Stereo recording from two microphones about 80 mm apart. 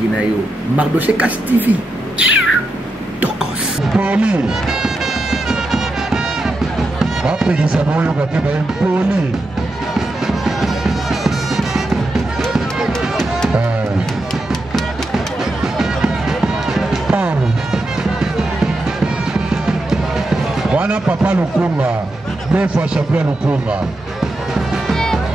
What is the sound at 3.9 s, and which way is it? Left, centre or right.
Speech, centre.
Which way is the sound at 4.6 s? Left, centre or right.
Centre.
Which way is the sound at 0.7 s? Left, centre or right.
Centre.